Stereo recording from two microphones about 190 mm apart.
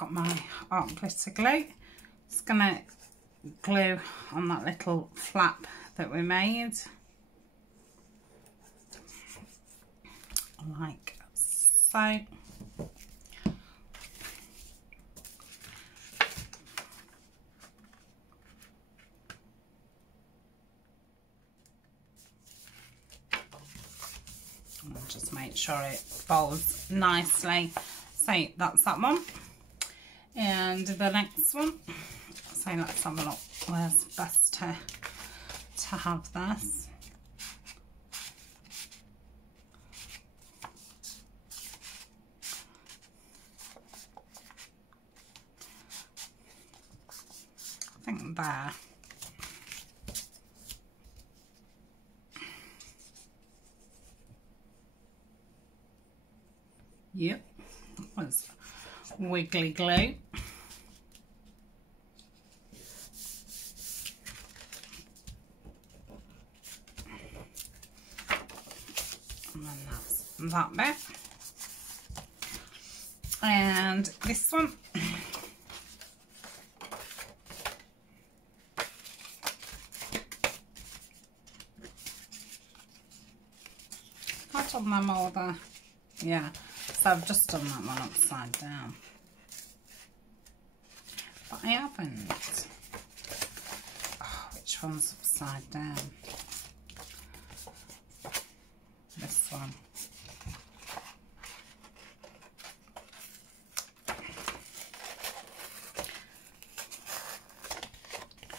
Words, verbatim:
got my art glitter glue. Just gonna glue on that little flap that we made, like so. And just make sure it folds nicely. So that's that one. And the next one, so let's have a look where's best to, to have this. I think there. Yep, that was wiggly glue. And then that's that bit. And this one. I've done them all there. Yeah. So I've just done that one upside down, but I haven't. Oh, which one's upside down? This one.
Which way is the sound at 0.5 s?
10° right (ahead or behind).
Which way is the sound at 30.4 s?
15° right (ahead or behind).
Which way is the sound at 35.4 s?
5° right (ahead or behind).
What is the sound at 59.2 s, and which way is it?
Speech, 10° right (ahead or behind).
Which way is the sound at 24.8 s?
Centre (ahead or behind).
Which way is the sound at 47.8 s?
5° right (ahead or behind).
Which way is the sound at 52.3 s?
15° right (ahead or behind).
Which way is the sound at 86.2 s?
10° right (ahead or behind).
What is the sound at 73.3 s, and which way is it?
Speech, 15° right (ahead or behind).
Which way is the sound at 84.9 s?
25° right (ahead or behind).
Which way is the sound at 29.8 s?
5° right (ahead or behind).